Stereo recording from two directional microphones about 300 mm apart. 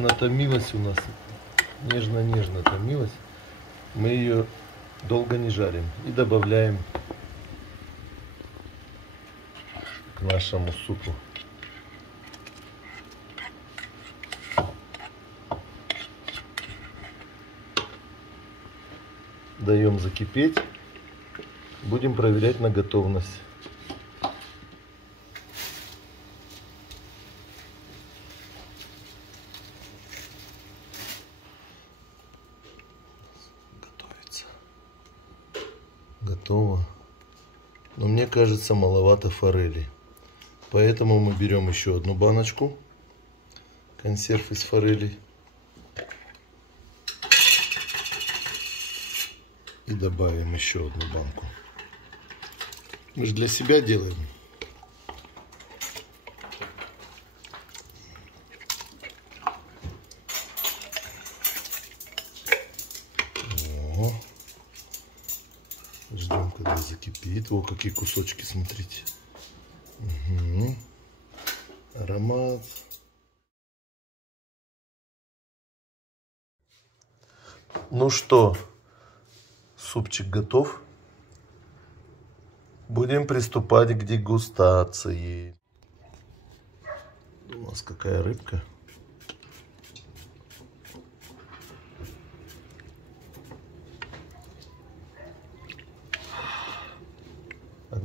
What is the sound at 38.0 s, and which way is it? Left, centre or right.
Speech, left.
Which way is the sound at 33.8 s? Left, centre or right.
Left.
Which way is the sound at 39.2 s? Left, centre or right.
Left.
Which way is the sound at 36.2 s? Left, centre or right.
Left.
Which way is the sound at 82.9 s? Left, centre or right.
Centre.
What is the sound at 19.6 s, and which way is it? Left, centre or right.
Speech, left.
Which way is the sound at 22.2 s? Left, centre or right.
Centre.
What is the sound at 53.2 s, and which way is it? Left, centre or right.
Speech, left.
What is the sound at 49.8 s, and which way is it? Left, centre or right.
Speech, left.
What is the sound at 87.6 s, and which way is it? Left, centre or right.
Speech, centre.